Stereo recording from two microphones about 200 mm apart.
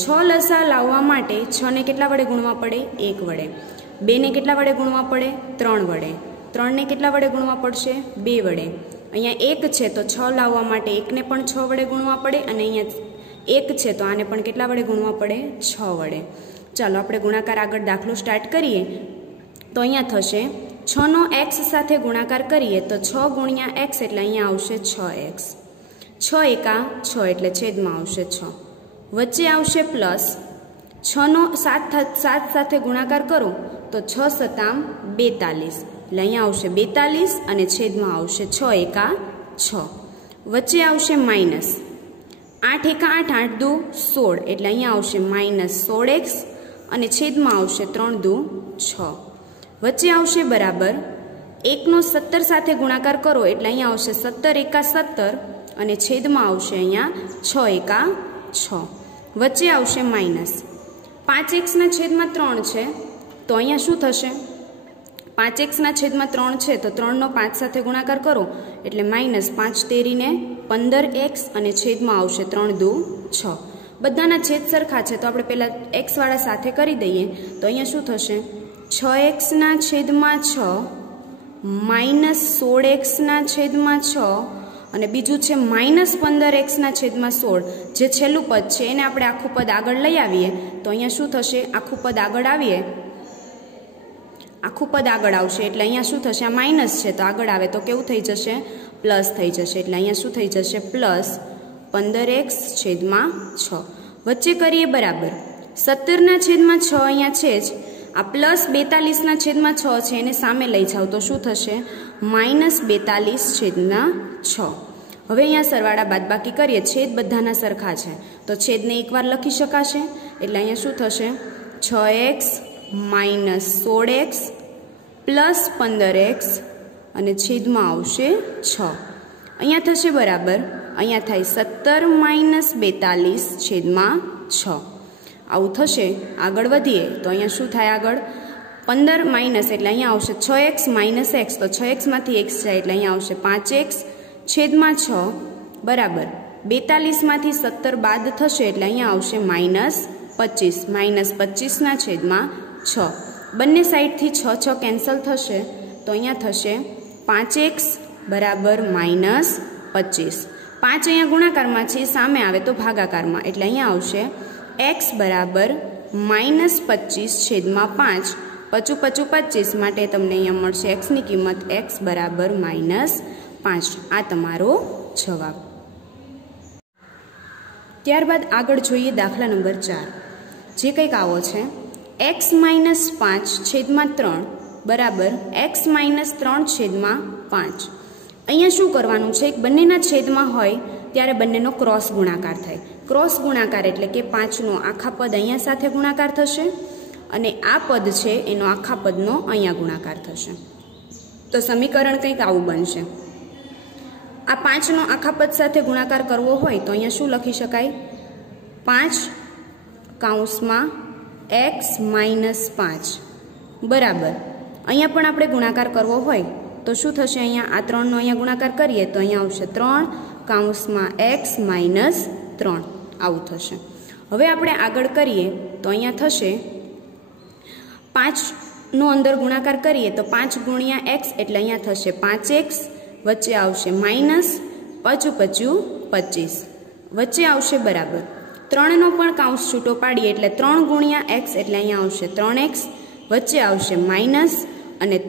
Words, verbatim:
छ लसा लाववा माटे छ ने केटला वडे गुणवा पड़े एक वडे, बे ने केटला वडे गुणवा पड़े त्रण वडे, त्रण ने केटला वडे गुणवा पड़शे बे वडे। अहींया एक छे तो छ लाववा माटे एक ने पण छ वडे गुणवा पड़े अने अहींया एक छे तो आने पण केटला वडे गुणवा पड़े छ वडे। चालो आपणे गुणाकार आगळ दाखलो स्टार्ट करीए तो अहींया थशे छ नो एक्स साथे गुणाकार करीए तो छ गुणिया एक्स एटले अहींया आवशे छ एक्स, छ एका छ एटले छेदमां आवशे छ, वच्चे आवशे प्लस छ नो सात सात साथे गुणाकार करो तो छ सताम बेतालीस एटले अहींया आवशे बेतालीस अने छेदमां आवशे छ एका छ, वच्चे आवशे माइनस आठ एका आठ आठ दू सोळ एटले अहींया आवशे माइनस सोळ एक्स अने छेदमां आवशे त्रण दू छ, वच्चे आवशे बराबर एक नो सत्तर साथे गुणाकार करो एटले अहींया आवशे सत्तर एका सत्तर अने छेदमां आवशे अहींया छ एका छ, वच्चे आवशे माइनस पांच एक्स ना छेदमां त्रण छे तो अहींया शुं थशे पांच एक्स ना छेदमां त्रण छे तो त्रण नो पांच साथे गुणाकार करो एटले माइनस पांच तेरी ने पंदर एक्स अने छेदमां आवशे त्रण दू छ। बधाना छेद सरखा छे तो आपणे पहेला एक्स वाळा साथे करी दईए तो अहींया शुं थशे छ एक्स ना छेदमां छ माइनस सोळ एक्स ना छेदमां छ अने बीजू छे माइनस पंदर एक्स ना छेदमां सोळ। जे छेल्लुं पद छे एने आपणे आखुं पद आगळ लई आवीए तो अहींया शुं थशे आखुं पद आगळ आवीए आखुं पद आगळ आवशे एटले अहींया शुं थशे आ माइनस छे तो आगळ आवे तो केवुं थई जशे प्लस थई जशे एटले अहींया शुं थई जशे प्लस पंदर एक्स छेदमां छ, वच्चे करीए बराबर सत्तर ना छेदमां छ अहींया छे ज आ प्लस बेतालीस ना छेदमां छ छे एने सामे लई जाओ तो शुं थशे माइनस बेतालीस छेदना छ। हवे अहींया सरवाळा बादबाकी करीए छेद बधाना सरखा छे तो छेद ने एकवार लखी शकाशे एटले अहींया शुं थशे छ x minus सोळ x plus पंदर x अने छेदमां आवशे छ, अहींया थशे बराबर अहींया थाय सत्तर माइनस बेतालीस छेदमां छ। आवुं थशे आगळ वधीए तो अहींया शुं थाय आगळ पंदर माइनस एटले अहींया आवशे छ एक्स माइनस एक्स तो छ एक्स मांथी एक्स जाय एटले अहींया आवशे पांच एक्स छेदमां छ बराबर बेतालीस मांथी सत्तर बाद थशे एटले अहींया आवशे माइनस पच्चीस माइनस पच्चीस ना छेदमां छ। बंने साइड थी छ छ केन्सल थशे तो अहींया थशे पांच एक्स बराबर माइनस पच्चीस, पांच अहींया गुणाकार में छे सामे आवे तो भागाकार में एटले अहींया आवशे एक्स बराबर माइनस पच्चीस छेदमां पांच, पचू पचू पच्चीस माटे तमने अहींया मळशे एक्स नी किंमत एक्स बराबर माइनस पांच। आ तमारो जवाब। त्यारबाद आगळ जोईए दाखला नंबर चार जे कंईक आवो छे एक्स माइनस पांच छेदमां त्रण बराबर एक्स माइनस त्रण छेदमां पांच। अहींया शुं करवानुं छे बंनेना छेदमां होय त्यारे बंनेनो क्रॉस गुणाकार थाय। क्रॉस गुणाकार एटले के पांच नो आखा पद अहींया साथे गुणाकार थशे अने आ पद छे एनो आखा पदनो अहींया गुणाकार थशे तो समीकरण कंईक आवुं बनशे। आ पांच नो आखा पद साथे गुणाकार करवो होय तो अहींया शुं लखी शकाय पांच काउंसमां एक्स माइनस पांच बराबर अहींया पण आपणे गुणाकार करवो होय तो शुं थशे अहींया आ त्रण नो अहींया गुणाकार करीए तो अहींया आवशे त्रण काउंसमां एक्स माइनस त्रण आवुं थशे। हवे आपणे आगळ करीए तो अहींया थशे पांच नो अंदर गुणाकार करीए तो पांच गुणिया एक्स एटले अहींया थशे पांच एक्स वच्चे आवशे माइनस पचू पचू पच्चीस वच्चे आवशे बराबर त्रण नो पण काउंस छूटो पाડીए एटले त्रण गुणिया एक्स एटले अहींया आवशे त्रण एक्स वच्चे आवशे माइनस अने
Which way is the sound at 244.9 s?
55° right (ahead or behind).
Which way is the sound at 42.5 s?
55° right (ahead or behind).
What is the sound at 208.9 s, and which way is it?
A woman's voice, 55° right (ahead or behind).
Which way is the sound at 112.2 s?
55° right (ahead or behind).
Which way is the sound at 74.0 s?
50° right (ahead or behind).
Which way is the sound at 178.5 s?
50° right (ahead or behind).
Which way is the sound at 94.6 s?
55° right (ahead or behind).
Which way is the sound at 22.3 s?
55° right (ahead or behind).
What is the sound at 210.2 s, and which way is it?
A woman's voice, 55° right (ahead or behind).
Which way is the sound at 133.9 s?
55° right (ahead or behind).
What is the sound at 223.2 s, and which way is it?
A woman's voice, 50° right (ahead or behind).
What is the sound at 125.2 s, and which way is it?
A woman's voice, 55° right (ahead or behind).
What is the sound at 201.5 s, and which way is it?
A woman's voice, 55° right (ahead or behind).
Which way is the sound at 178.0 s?
50° right (ahead or behind).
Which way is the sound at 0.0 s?
50° right (ahead or behind).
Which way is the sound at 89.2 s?
55° right (ahead or behind).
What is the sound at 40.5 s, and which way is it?
A woman's voice, 55° right (ahead or behind).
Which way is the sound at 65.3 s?
50° right (ahead or behind).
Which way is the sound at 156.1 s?
50° right (ahead or behind).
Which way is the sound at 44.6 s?
55° right (ahead or behind).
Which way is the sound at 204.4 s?
55° right (ahead or behind).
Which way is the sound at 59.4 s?
55° right (ahead or behind).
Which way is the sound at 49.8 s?
55° right (ahead or behind).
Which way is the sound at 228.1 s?
55° right (ahead or behind).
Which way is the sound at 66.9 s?
50° right (ahead or behind).